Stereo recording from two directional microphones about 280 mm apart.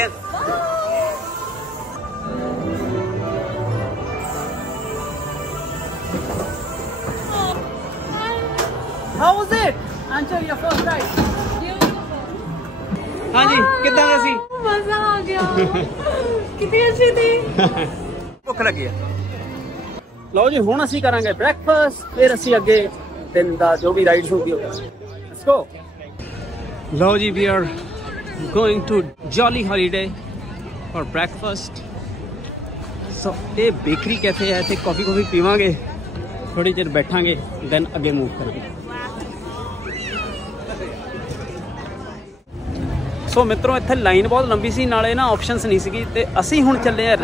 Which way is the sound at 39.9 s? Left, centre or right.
Right.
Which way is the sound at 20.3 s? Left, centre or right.
Right.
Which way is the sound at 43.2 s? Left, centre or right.
Centre.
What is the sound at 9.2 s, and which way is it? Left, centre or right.
A woman's voice, centre.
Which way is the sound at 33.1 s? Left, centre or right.
Centre.